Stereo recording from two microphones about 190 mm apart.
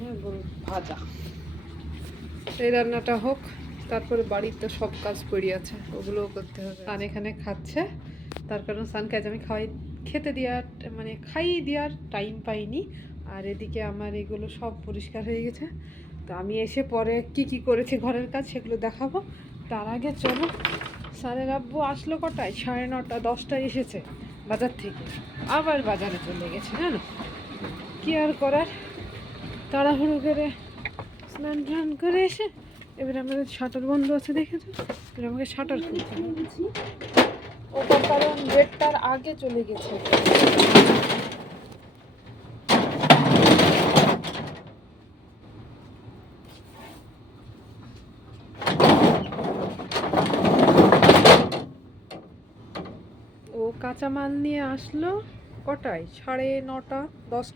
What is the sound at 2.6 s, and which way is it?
Speech, 5° right (ahead or behind).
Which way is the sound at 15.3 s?
20° left (ahead or behind).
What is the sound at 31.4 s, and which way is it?
Speech, 15° right (ahead or behind).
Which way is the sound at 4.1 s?
20° right (ahead or behind).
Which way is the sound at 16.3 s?
5° left (ahead or behind).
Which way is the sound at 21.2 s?
Centre (ahead or behind).